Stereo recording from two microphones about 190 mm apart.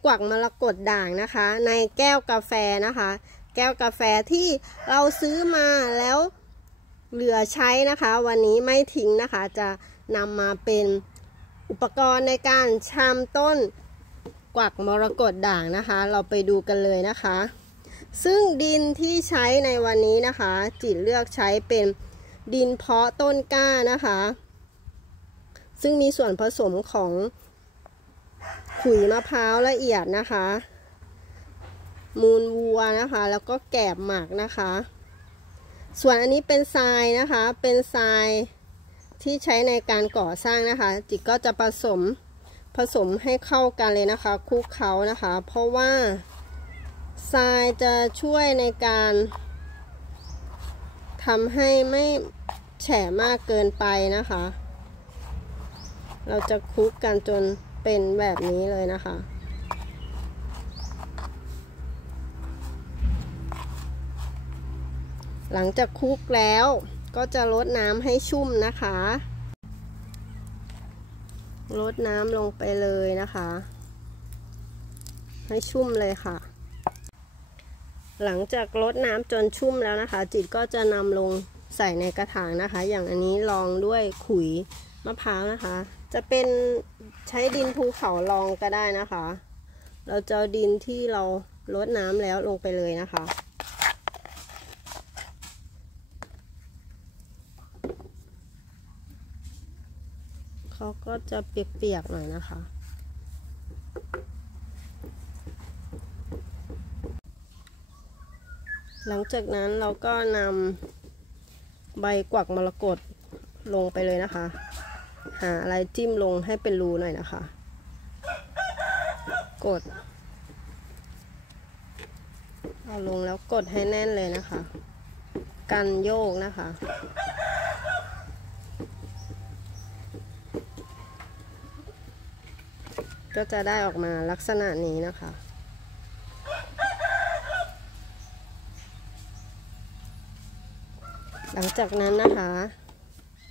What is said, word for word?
กวักมรกตด่างนะคะในแก้วกาแฟนะคะแก้วกาแฟที่เราซื้อมาแล้วเหลือใช้นะคะวันนี้ไม่ทิ้งนะคะจะนำมาเป็นอุปกรณ์ในการชำต้นกวักมรกตด่างนะคะเราไปดูกันเลยนะคะซึ่งดินที่ใช้ในวันนี้นะคะจิตเลือกใช้เป็นดินเพาะต้นกล้านะคะซึ่งมีส่วนผสมของขุยมะพร้าวละเอียดนะคะมูลวัวนะคะแล้วก็แกบหมักนะคะส่วนอันนี้เป็นทรายนะคะเป็นทรายที่ใช้ในการก่อสร้างนะคะจิตก็จะผสมผสมให้เข้ากันเลยนะคะคลุกเคล้านะคะเพราะว่าทรายจะช่วยในการทำให้ไม่แฉะมากเกินไปนะคะเราจะคลุกกันจนเป็นแบบนี้เลยนะคะหลังจากคลุกแล้วก็จะรดน้ำให้ชุ่มนะคะรดน้ำลงไปเลยนะคะให้ชุ่มเลยค่ะหลังจากรดน้ำจนชุ่มแล้วนะคะจิตก็จะนำลงใส่ในกระถางนะคะอย่างอันนี้รองด้วยขุยมะพร้าวนะคะจะเป็นใช้ดินภูเขารองก็ได้นะคะเราจะเอาดินที่เรารดน้ำแล้วลงไปเลยนะคะเขาก็จะเปียกๆหน่อยนะคะหลังจากนั้นเราก็นำใบกวักมรกตลงไปเลยนะคะหาอะไรจิ้มลงให้เป็นรูหน่อยนะคะกดเอาลงแล้วกดให้แน่นเลยนะคะกันโยกนะคะก็จะได้ออกมาลักษณะนี้นะคะหลังจากนั้นนะคะ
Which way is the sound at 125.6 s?
25° left (ahead or behind).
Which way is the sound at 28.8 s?
20° left (ahead or behind).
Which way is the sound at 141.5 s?
25° left (ahead or behind).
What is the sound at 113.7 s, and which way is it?
Speech, 25° left (ahead or behind).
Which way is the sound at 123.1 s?
25° left (ahead or behind).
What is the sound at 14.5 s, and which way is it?
Speech, 25° left (ahead or behind).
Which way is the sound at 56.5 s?
25° left (ahead or behind).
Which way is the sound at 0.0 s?
25° left (ahead or behind).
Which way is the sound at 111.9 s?
25° left (ahead or behind).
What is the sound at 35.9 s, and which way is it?
A woman's voice, 20° left (ahead or behind).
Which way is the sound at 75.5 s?
20° left (ahead or behind).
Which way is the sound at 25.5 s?
20° left (ahead or behind).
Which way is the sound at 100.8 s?
25° left (ahead or behind).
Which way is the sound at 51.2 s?
25° left (ahead or behind).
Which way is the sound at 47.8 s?
25° left (ahead or behind).